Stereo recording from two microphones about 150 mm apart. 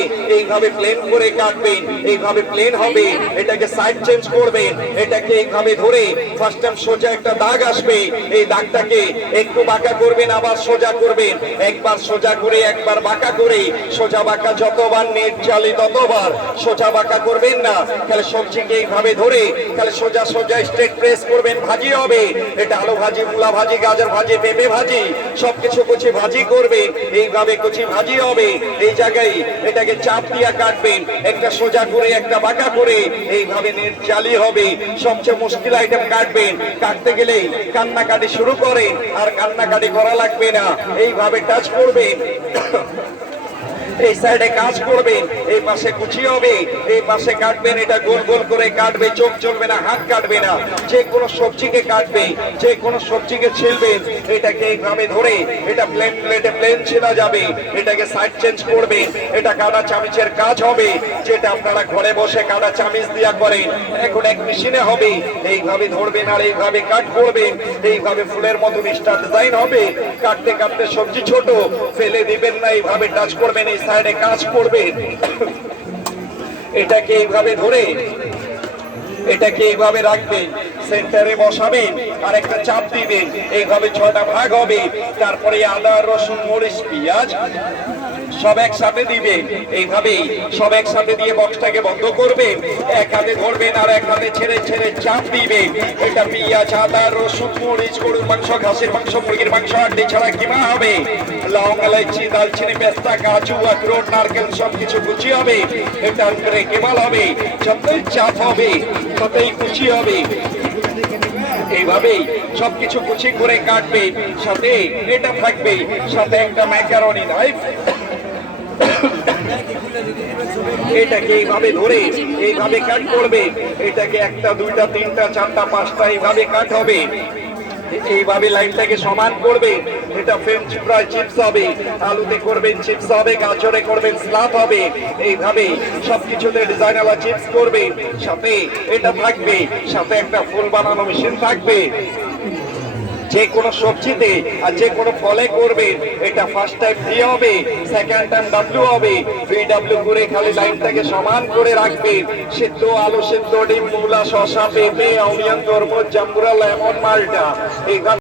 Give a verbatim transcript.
এইভাবে প্লেন করে কাটবেন, এইভাবে প্লেন হবে, এটাকে সাইড চেঞ্জ করবেন, এটাকে এইভাবে ধরে ফার্স্ট টাইম সোজা একটা দাগ আসবে, এই দাগটাকে একটু বাঁকা করবেন, আবার সোজা করবেন, একবার সোজা করে একবার বাঁকা করে, সোজা বাঁকা যতবার নেট চালে ততবার, সোজা বাঁকা করবেন না। তাহলে সবজিকে এইভাবে ধরে তাহলে সোজা সোজা স্ট্রেট প্রেস করবেন, ভাজি হবে। এটা আলু ভাজি, মূলা ভাজি, গাজর ভাজি, পেঁপে ভাজি, সবকিছু কুচি ভাজি করবেন, এইভাবে কুচি ভাজি হবে। এই জায়গায় এটাকে চাপ দিয়া কাটবেন, একটা সোজা করে একটা বাঁকা করে, এইভাবে নেট জালি হবে। সবচেয়ে মুশকিল আইটেম কাটবেন, কাটতে গেলেই কান্নাকাটি শুরু করেন, আর কান্নাকাটি করা লাগবে না, এইভাবে টাচ করবেন, এই সাইডে কাজ করবেন, এই পাশে কুচি হবে, এই পাশে কাটবেন, এটা গোল গোল করে কাটবে, চোখ চলবে না, হাত কাটবে না। যে কোনো সবজিকে কাটবে, যে কোনো সবজিকে ছিলবেন, এটাকে এইভাবে ধরে এটা প্লেন প্লেটে প্লেন ছেলা যাবে, এটাকে সাইড চেঞ্জ করবেন, এটা কাটা চামিচের কাজ হবে, যেটা আপনারা ঘরে বসে কাটা চামিচ দিয়া করেন, এখন এক মেশিনে হবে। এইভাবে ধরবেন আর এইভাবে কাট করবেন, এইভাবে ফুলের মতো স্টার ডিজাইন হবে। কাটতে কাটতে সবজি ছোট ফেলে দিবেন না, এইভাবে টাচ করবেন, এই সাইডে কাজ করবেন, এটাকে এইভাবে ধরে এটাকে এইভাবে রাখবেন, সেন্টারে বসাবেন, আর একটা চাপ দিবেন, এইভাবে ছটা ভাগ হবে। তারপরে আদা, রসুন, মরিচ, পেঁয়াজ সব একসাথে দিবেন, এইভাবেই সব একসাথে দিয়ে বক্সটাকে বন্ধ করবেন, এক হাতে ধরবেন আর এক হাতে ছেড়ে ছেড়ে চাপ দিবেন। এটা পেঁয়াজ, আদা, রসুন, মরিচ, গরুর মাংস, ঘাসের মাংস, মুরগির মাংস, আন্ডি ছাড়া কিমা হবে। লং, এলাচি, দালচিনি, পেস্তা, কাজু, আখরোট, নারকেল সবকিছু কুচি হবে। এটা করে কেবল হবে, যতই চাপ হবে ততই কুচি হবে। এইভাবেই সবকিছু কুচি করে কাটবে, সাথে এটা থাকবে, সাথে একটা ম্যাকারনি নাইফ, এটাকে এইভাবে ধরে এইভাবে কাট করবে, এটাকে একটা দুইটা তিনটা চারটা পাঁচটা এইভাবে কাট হবে। এইভাবে লাইনটাকে সমান করবে, এটা ফ্রেঞ্চ ফ্রাই চিপস হবে, আলুতে করবেন চিপস হবে, গাজরে করবেন স্লাদ হবে। এইভাবে সবকিছুতে ডিজাইনওয়ালা চিপস করবে, সাথে এটা থাকবে, সাথে একটা ফুল বানানো মেশিন থাকবে। যে কোনো সবজিতে আর যে কোনো ফলে করবেন, এটা ফার্স্ট টাইম ভি হবে, সেকেন্ড টাইম ডাব্লিউ হবে। ভি ডাব্লিউ করে খালি লাইনটাকে সমান করে রাখবেন। সিদ্ধ আলু, সিদ্ধ ডিম, মূলা, শসা, পেঁপে, অনিয়ন, তরমুজ, জাম্বুরা, লেমন, মালটা, এই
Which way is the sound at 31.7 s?
25° left (ahead or behind).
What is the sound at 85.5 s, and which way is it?
Speech, 30° left (ahead or behind).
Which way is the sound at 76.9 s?
25° left (ahead or behind).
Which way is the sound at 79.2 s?
30° left (ahead or behind).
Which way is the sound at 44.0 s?
20° left (ahead or behind).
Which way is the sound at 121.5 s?
25° left (ahead or behind).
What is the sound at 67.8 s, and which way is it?
Speech, 25° left (ahead or behind).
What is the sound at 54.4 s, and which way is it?
A man's voice, 25° left (ahead or behind).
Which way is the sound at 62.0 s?
25° left (ahead or behind).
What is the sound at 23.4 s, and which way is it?
A man's voice, 25° left (ahead or behind).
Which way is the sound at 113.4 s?
35° left (ahead or behind).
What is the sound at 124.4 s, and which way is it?
A man's voice, 25° left (ahead or behind).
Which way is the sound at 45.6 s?
25° left (ahead or behind).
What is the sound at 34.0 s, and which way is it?
A man's voice, 25° left (ahead or behind).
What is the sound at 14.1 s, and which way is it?
A man's voice, 25° left (ahead or behind).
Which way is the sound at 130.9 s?
25° left (ahead or behind).